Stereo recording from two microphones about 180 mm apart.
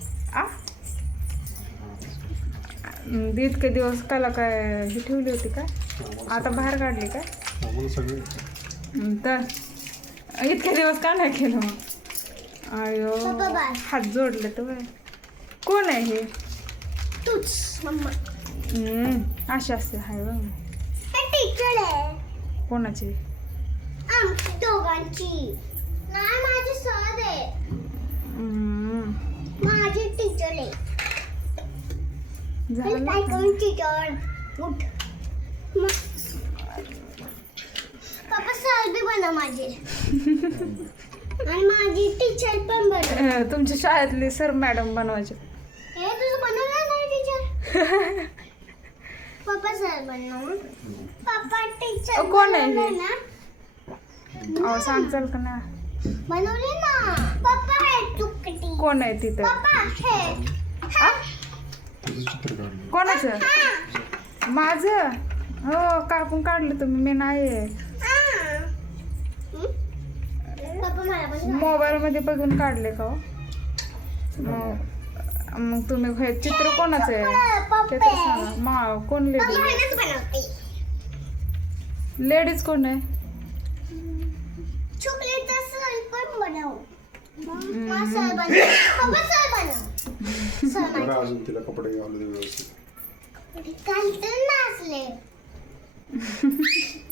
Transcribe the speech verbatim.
आ इतके दिवस काला काय ही ठेवली होती काय आता बाहेर काढली काय तर इतके दिवस का नाही केलं मग अयो हात जोडले तर कोण आहे हे तूच मम्मा अशी असते हाय बघ टीचर आहे कोणाची आमची दोघांची नाही माझी सर आहे माझी टीचर आहे काय करून टीचर उठ पापा सर बी बना माझे आणि माझी टीचर पण बना तुमच्या शाळेतली सर मॅडम बनवायचे हे तुझं बनवलं नाही टीचर पापा सर बनव पापा टीचर कोण आहे ना अहो सांग चल का ना बनवले ना पापा हे चुकटी कोण आहे तिथे पापा हे कोणाचं माझं हो कापून काढलं तुम्ही मी नाही मोबाईल मध्ये बघून काढले का मग तुम्ही हे चित्र कोणाचं आहे ते तर सांगा मा कोण लेडीज लेडीज कोण आहे अजून तिला कपडे घालू दे व्यवस्थित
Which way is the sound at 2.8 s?
10° left (ahead or behind).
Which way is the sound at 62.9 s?
15° left (ahead or behind).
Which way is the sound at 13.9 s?
5° left (ahead or behind).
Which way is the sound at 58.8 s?
15° left (ahead or behind).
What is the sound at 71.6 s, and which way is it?
A child's voice, 10° left (ahead or behind).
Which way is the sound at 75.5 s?
15° left (ahead or behind).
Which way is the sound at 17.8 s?
15° right (ahead or behind).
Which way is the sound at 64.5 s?
15° left (ahead or behind).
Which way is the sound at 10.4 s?
20° left (ahead or behind).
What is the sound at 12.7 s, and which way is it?
Speech, 15° left (ahead or behind).